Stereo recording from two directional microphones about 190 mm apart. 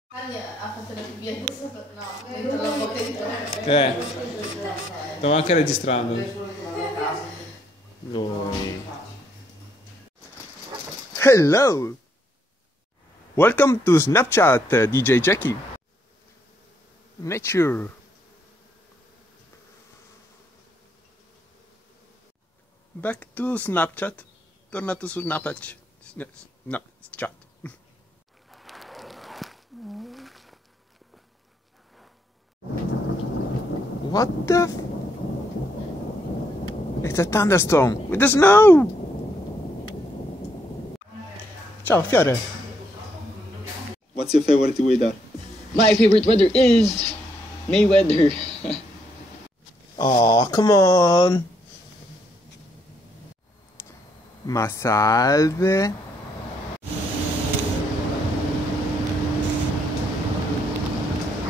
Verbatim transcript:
Ha fatto la pipì adesso, no, dentro la bottiglia. Eh, stavo anche registrando. Voi. Hello! Welcome to Snapchat, D J Jackie. Nature. Back to Snapchat. Tornato su Snapchat. No, chat. What the f... It's a thunderstorm with the snow! Ciao, Fiore. What's your favorite weather? My favorite weather is... Mayweather. Oh, come on! Ma salve!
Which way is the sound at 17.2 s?
15° left (ahead or behind).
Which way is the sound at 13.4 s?
10° left (ahead or behind).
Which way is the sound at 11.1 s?
15° left (ahead or behind).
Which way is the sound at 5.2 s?
35° left (ahead or behind).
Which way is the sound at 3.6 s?
30° left (ahead or behind).